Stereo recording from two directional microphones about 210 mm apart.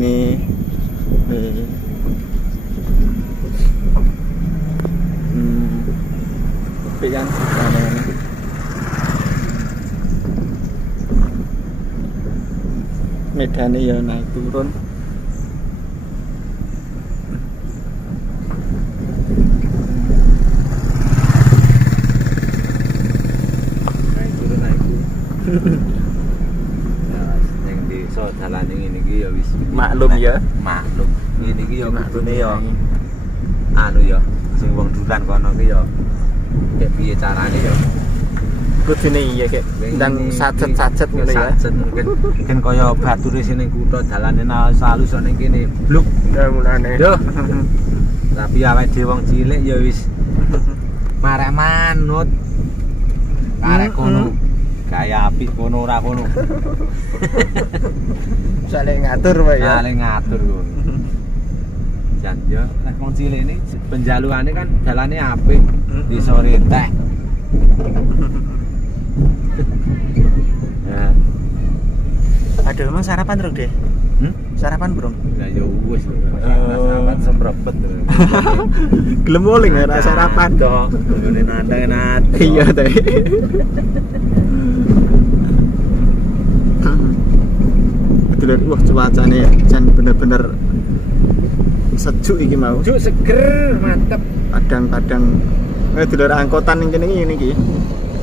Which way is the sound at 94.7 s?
Centre (ahead or behind).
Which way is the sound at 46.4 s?
5° right (ahead or behind).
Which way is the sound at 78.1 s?
20° left (ahead or behind).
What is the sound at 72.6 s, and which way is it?
Speech, 15° left (ahead or behind).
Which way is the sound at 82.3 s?
10° left (ahead or behind).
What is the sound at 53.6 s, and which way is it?
Speech, 30° right (ahead or behind).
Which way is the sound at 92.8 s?
45° right (ahead or behind).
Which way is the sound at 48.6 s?
20° right (ahead or behind).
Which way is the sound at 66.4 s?
30° right (ahead or behind).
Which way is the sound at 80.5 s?
45° right (ahead or behind).